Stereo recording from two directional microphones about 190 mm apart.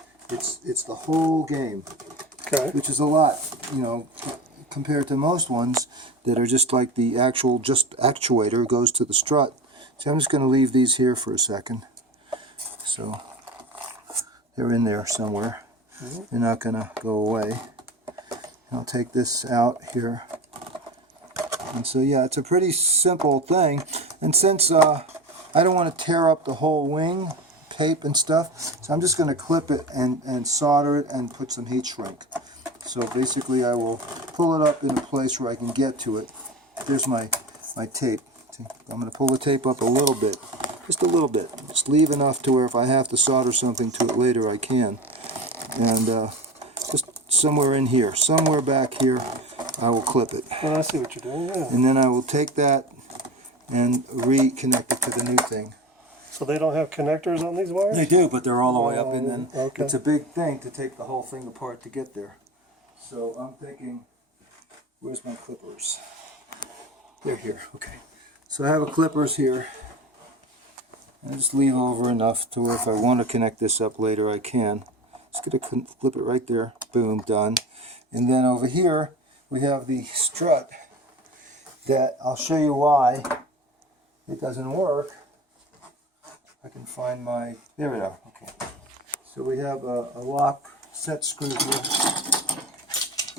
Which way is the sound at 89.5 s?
15° right (ahead or behind).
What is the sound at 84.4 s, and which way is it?
Speech, 10° right (ahead or behind).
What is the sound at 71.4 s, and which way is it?
Speech, 30° right (ahead or behind).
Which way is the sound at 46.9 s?
30° right (ahead or behind).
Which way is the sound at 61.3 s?
Centre (ahead or behind).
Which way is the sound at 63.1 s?
10° right (ahead or behind).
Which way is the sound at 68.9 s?
25° right (ahead or behind).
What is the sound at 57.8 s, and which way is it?
A man's voice, 40° right (ahead or behind).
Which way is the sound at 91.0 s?
20° left (ahead or behind).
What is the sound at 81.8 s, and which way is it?
Speech, 25° right (ahead or behind).